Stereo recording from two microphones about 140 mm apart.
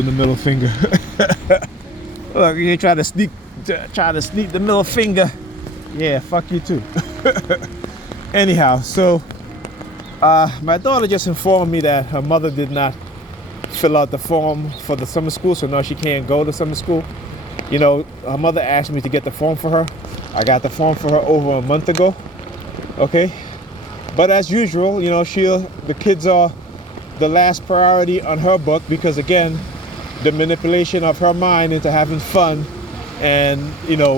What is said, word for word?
the middle finger. Look, you try to sneak, try to sneak the middle finger. Yeah, fuck you too. Anyhow, so uh, my daughter just informed me that her mother did not fill out the form for the summer school, so no, she can't go to summer school. You know, her mother asked me to get the form for her. I got the form for her over a month ago. Okay, but as usual, you know, she'll the kids are the last priority on her book because again, the manipulation of her mind into having fun and, you know,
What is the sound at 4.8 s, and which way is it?
Speech, 75° left (ahead or behind).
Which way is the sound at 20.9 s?
60° left (ahead or behind).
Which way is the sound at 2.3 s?
90° left.